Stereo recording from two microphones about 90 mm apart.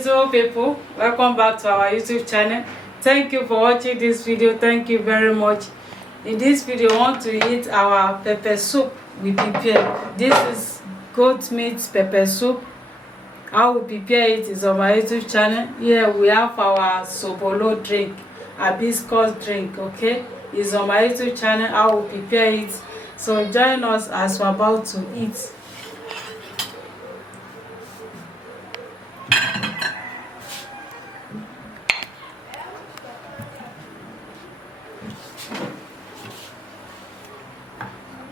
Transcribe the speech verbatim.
So people, welcome back to our YouTube channel. Thank you for watching this video. Thank you very much. In this video, I want to eat our pepper soup we prepare. This is goat meat pepper soup. How we prepare it is on my YouTube channel. Here we have our sobolo drink, hibiscus drink. Okay, it's on my YouTube channel. How we prepare it. So join us as we're about to eat.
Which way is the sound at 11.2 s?
15° left (ahead or behind).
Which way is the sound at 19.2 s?
20° left (ahead or behind).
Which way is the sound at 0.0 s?
Centre (ahead or behind).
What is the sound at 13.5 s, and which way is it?
Speech, 15° left (ahead or behind).